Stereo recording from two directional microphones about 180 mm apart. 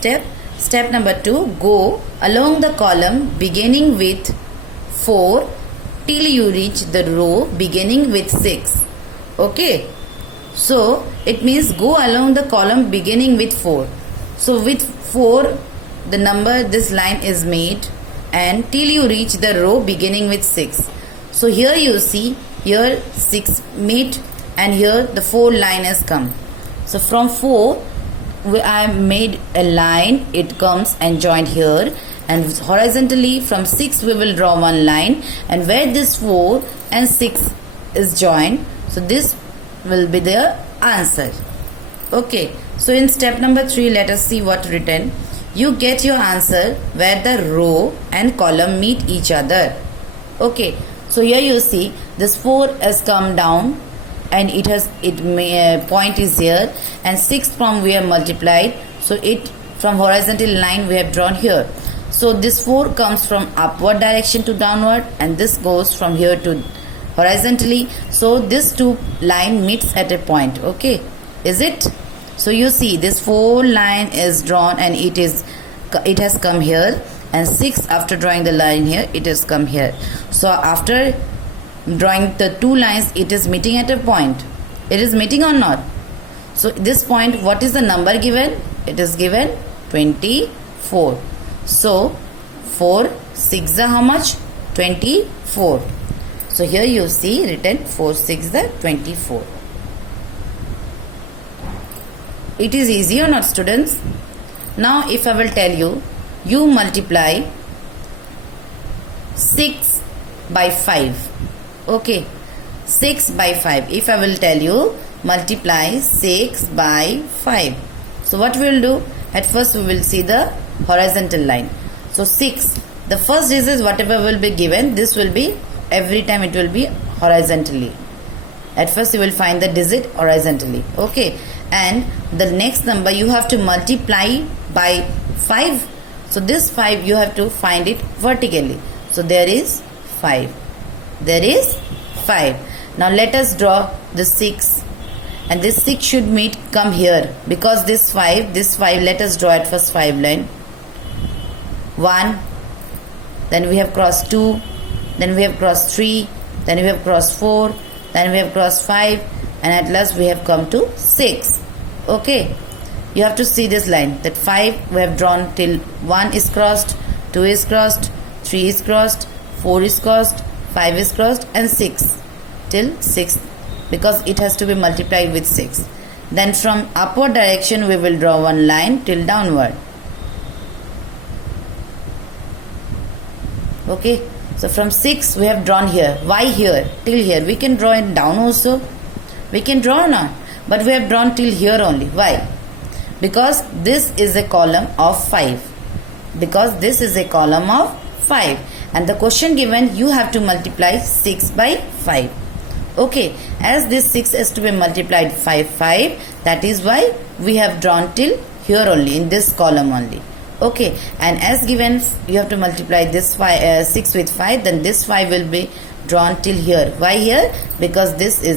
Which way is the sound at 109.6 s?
40° right (ahead or behind).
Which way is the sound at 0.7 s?
45° right (ahead or behind).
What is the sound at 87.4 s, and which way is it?
A woman's voice, 45° right (ahead or behind).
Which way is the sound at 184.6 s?
35° right (ahead or behind).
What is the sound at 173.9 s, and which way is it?
A woman's voice, 40° right (ahead or behind).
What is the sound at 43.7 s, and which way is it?
A woman's voice, 50° right (ahead or behind).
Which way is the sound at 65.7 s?
40° right (ahead or behind).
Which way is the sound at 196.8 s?
40° right (ahead or behind).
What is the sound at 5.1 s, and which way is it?
A woman's voice, 45° right (ahead or behind).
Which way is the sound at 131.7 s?
45° right (ahead or behind).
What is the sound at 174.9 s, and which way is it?
A woman's voice, 40° right (ahead or behind).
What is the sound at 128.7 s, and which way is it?
A woman's voice, 40° right (ahead or behind).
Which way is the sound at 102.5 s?
45° right (ahead or behind).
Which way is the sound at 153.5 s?
45° right (ahead or behind).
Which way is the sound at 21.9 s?
45° right (ahead or behind).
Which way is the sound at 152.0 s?
45° right (ahead or behind).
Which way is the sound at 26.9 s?
35° right (ahead or behind).